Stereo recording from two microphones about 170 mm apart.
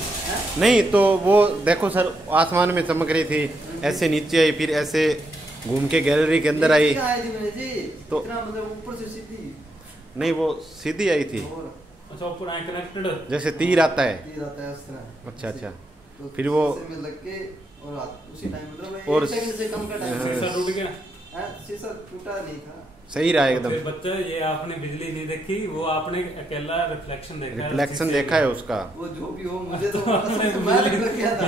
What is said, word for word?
नहीं तो वो देखो सर, आसमान में चमक रही थी, ऐसे नीचे आई, फिर ऐसे घूम के गैलरी के अंदर आई, तो ऊपर से सीधी नहीं, वो सीधी आई थी। अच्छा, ऊपर कनेक्टेड जैसे तीर आता है, तीर आता है उस तरह। अच्छा अच्छा, तो फिर वो लग के और उसी टाइम मतलब और सेकंड से कम का टाइम शीशा टूट गया। हां, शीशा टूटा नहीं था, सही रहा एकदम। फिर बच्चा, ये आपने बिजली नहीं देखी, वो आपने अकेला रिफ्लेक्शन देखा है, रिफ्लेक्शन देखा है उसका। वो जो भी हो, मुझे तो मैं लग गया था।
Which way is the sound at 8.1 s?
5° right (ahead or behind).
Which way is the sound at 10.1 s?
Centre (ahead or behind).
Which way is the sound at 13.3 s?
5° right (ahead or behind).